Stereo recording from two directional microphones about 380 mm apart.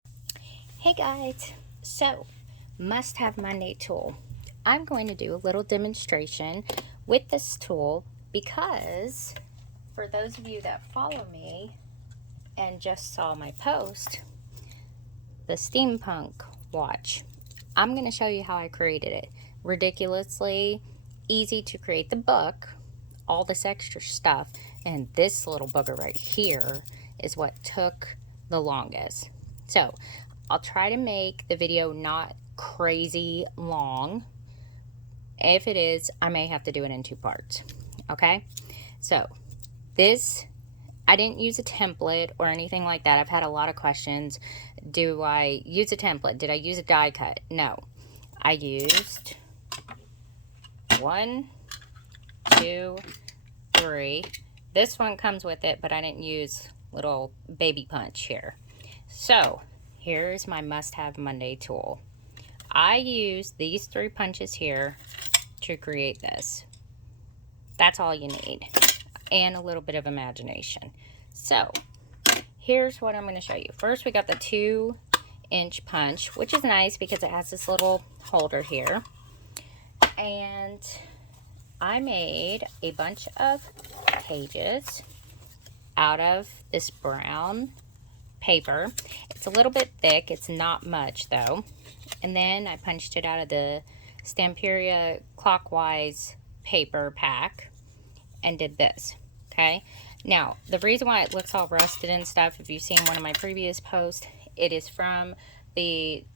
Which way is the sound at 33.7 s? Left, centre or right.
Centre.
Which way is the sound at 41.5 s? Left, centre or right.
Centre.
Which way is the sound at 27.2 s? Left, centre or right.
Centre.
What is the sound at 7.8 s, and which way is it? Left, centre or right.
Speech, right.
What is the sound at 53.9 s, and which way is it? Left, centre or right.
Speech, centre.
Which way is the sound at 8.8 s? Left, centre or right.
Right.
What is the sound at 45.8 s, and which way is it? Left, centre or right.
Speech, centre.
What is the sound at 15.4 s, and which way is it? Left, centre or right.
A woman's voice, centre.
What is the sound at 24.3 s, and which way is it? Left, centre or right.
A woman's voice, centre.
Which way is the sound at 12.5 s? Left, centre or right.
Centre.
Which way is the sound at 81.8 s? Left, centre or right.
Centre.